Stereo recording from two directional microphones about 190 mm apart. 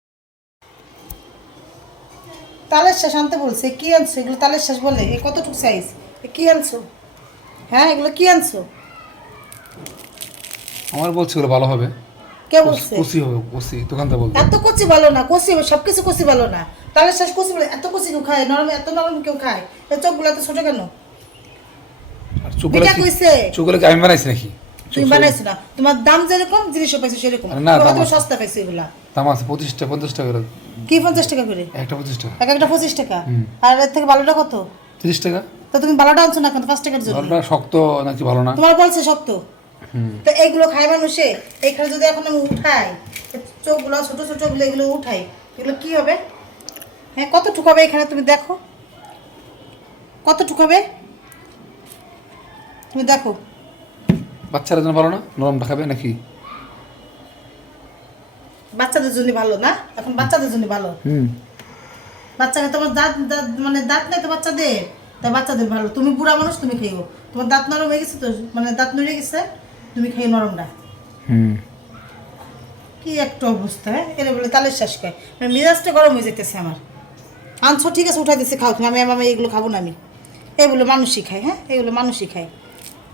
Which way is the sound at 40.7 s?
55° right (ahead or behind).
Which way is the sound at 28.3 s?
60° right (ahead or behind).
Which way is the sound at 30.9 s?
45° right (ahead or behind).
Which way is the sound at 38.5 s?
45° right (ahead or behind).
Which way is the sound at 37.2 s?
5° left (ahead or behind).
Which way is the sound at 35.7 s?
45° right (ahead or behind).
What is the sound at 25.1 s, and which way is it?
A woman's voice, 60° right (ahead or behind).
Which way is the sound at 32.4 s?
40° right (ahead or behind).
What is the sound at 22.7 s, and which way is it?
A woman's voice, 60° right (ahead or behind).